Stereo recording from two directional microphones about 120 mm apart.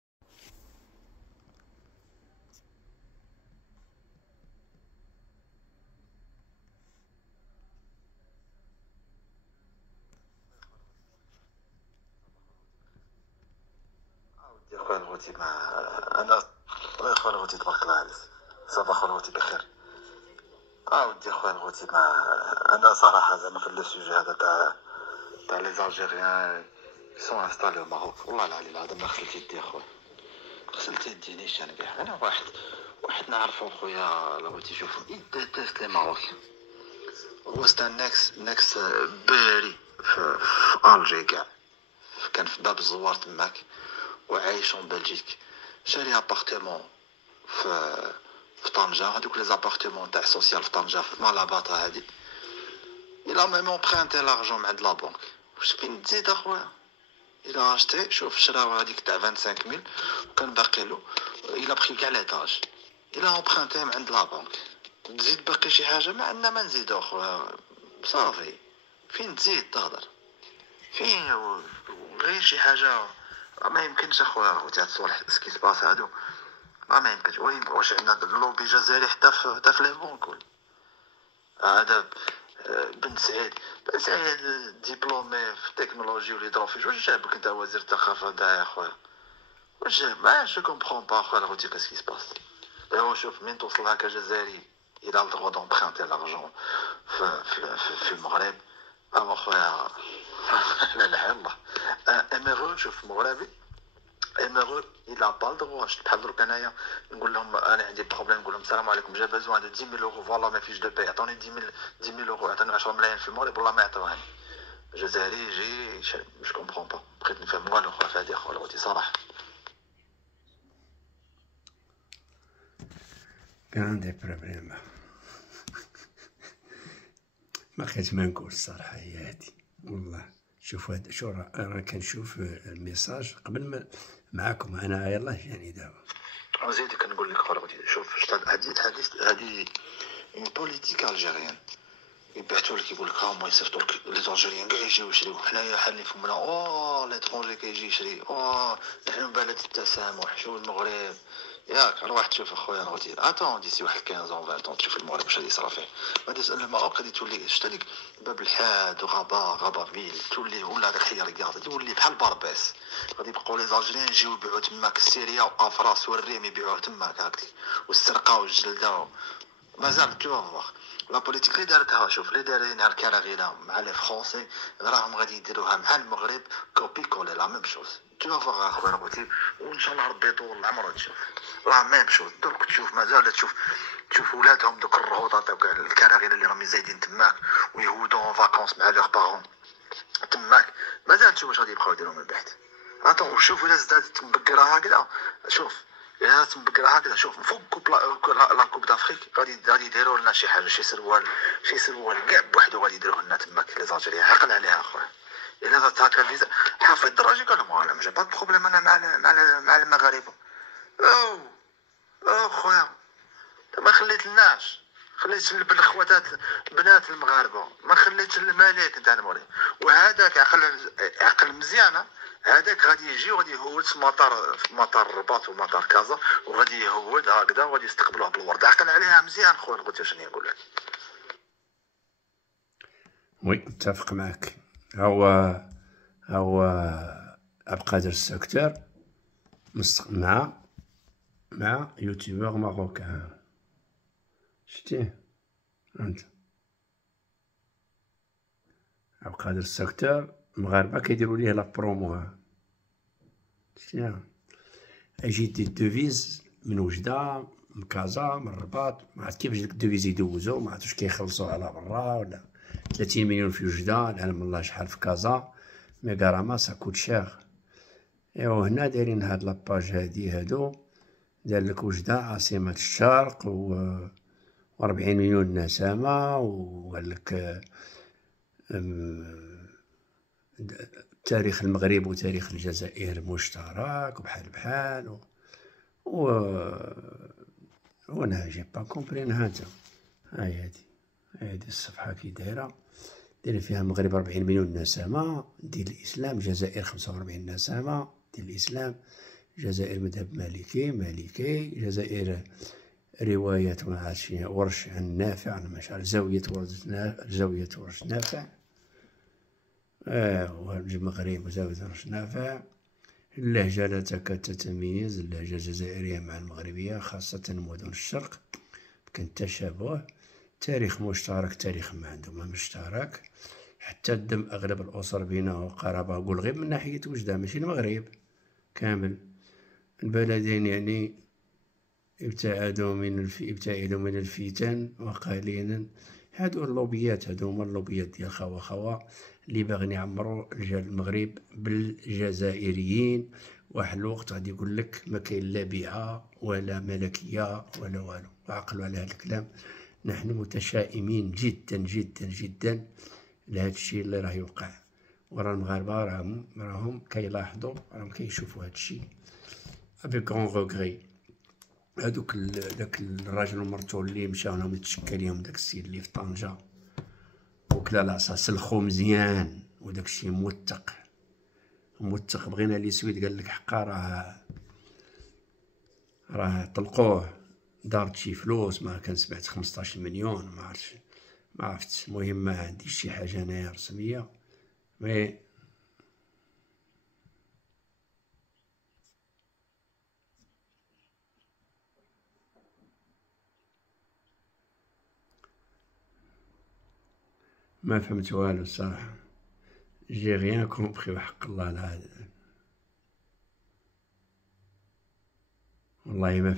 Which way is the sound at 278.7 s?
30° right (ahead or behind).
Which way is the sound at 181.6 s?
30° left (ahead or behind).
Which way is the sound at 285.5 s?
30° right (ahead or behind).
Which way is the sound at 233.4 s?
25° right (ahead or behind).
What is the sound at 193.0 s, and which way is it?
Speech, 45° left (ahead or behind).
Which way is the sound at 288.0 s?
30° right (ahead or behind).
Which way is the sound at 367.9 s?
25° right (ahead or behind).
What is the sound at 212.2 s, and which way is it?
Speech, 25° left (ahead or behind).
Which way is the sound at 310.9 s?
25° right (ahead or behind).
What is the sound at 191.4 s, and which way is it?
Speech, 40° left (ahead or behind).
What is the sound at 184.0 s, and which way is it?
A man's voice, 45° left (ahead or behind).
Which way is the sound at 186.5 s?
30° left (ahead or behind).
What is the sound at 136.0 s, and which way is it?
Speech, 35° left (ahead or behind).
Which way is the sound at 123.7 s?
20° right (ahead or behind).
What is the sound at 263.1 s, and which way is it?
Speech, 25° right (ahead or behind).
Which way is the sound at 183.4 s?
30° left (ahead or behind).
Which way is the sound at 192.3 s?
25° left (ahead or behind).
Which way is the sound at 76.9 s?
45° left (ahead or behind).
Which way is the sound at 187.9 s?
45° left (ahead or behind).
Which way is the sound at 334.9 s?
25° right (ahead or behind).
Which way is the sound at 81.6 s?
40° left (ahead or behind).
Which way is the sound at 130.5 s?
20° right (ahead or behind).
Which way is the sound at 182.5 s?
45° left (ahead or behind).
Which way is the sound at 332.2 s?
25° right (ahead or behind).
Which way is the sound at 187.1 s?
45° left (ahead or behind).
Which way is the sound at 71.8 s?
50° left (ahead or behind).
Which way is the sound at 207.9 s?
30° left (ahead or behind).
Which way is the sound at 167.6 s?
50° left (ahead or behind).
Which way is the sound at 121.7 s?
20° right (ahead or behind).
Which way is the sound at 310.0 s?
25° right (ahead or behind).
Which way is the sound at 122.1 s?
Centre (ahead or behind).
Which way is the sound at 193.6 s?
25° left (ahead or behind).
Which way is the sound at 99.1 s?
45° left (ahead or behind).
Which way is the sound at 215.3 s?
40° left (ahead or behind).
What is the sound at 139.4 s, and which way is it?
Speech, 50° left (ahead or behind).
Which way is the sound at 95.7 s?
45° left (ahead or behind).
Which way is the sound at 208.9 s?
50° left (ahead or behind).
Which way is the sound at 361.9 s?
25° right (ahead or behind).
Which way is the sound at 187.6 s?
30° left (ahead or behind).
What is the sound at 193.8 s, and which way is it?
Speech, 45° left (ahead or behind).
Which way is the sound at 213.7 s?
40° left (ahead or behind).